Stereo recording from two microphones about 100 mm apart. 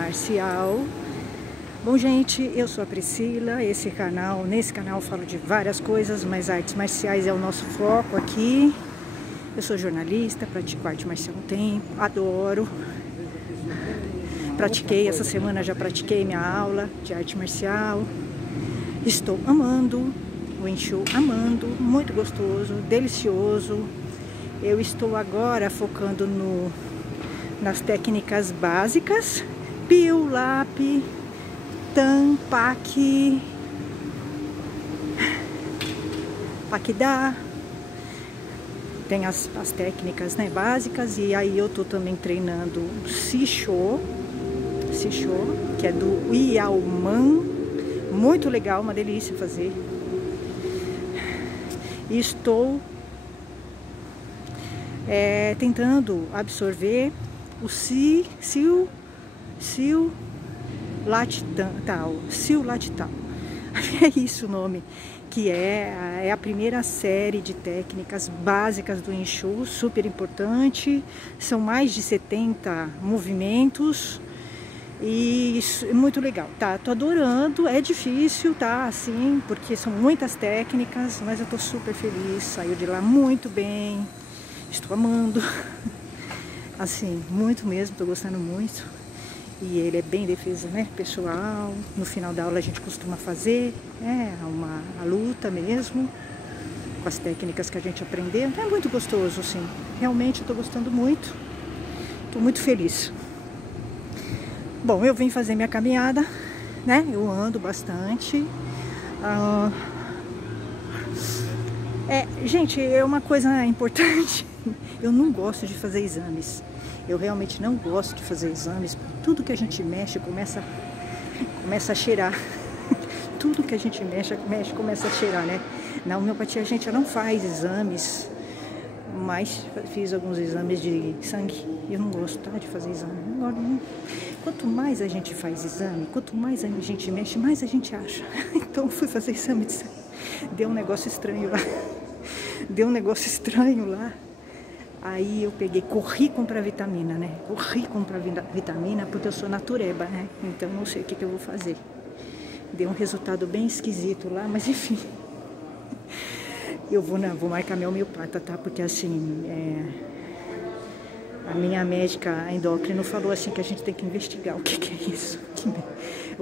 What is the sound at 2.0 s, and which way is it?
Speech, 20° right (ahead or behind).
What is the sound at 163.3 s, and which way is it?
A man's voice, 25° right (ahead or behind).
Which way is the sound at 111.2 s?
35° right (ahead or behind).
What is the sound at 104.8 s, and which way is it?
Speech, 25° right (ahead or behind).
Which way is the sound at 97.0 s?
25° right (ahead or behind).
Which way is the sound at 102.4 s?
25° right (ahead or behind).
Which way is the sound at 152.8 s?
25° right (ahead or behind).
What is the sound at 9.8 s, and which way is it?
Speech, 20° right (ahead or behind).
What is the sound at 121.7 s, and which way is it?
Speech, 35° right (ahead or behind).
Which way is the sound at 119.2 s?
35° right (ahead or behind).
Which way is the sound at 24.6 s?
15° right (ahead or behind).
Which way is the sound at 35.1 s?
25° right (ahead or behind).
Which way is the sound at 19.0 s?
25° right (ahead or behind).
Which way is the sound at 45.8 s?
20° right (ahead or behind).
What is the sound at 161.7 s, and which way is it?
A woman's voice, 15° right (ahead or behind).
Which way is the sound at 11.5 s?
15° right (ahead or behind).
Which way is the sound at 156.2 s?
15° right (ahead or behind).